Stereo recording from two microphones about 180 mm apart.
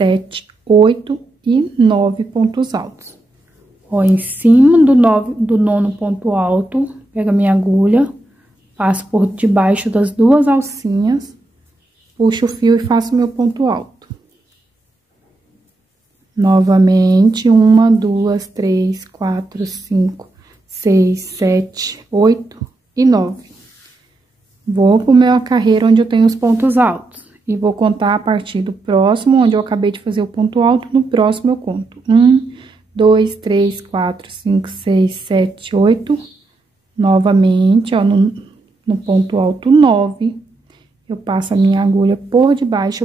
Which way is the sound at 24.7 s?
25° right (ahead or behind).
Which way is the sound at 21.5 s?
20° right (ahead or behind).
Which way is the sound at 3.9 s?
10° right (ahead or behind).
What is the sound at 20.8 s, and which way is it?
A woman's voice, 15° right (ahead or behind).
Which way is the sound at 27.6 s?
25° right (ahead or behind).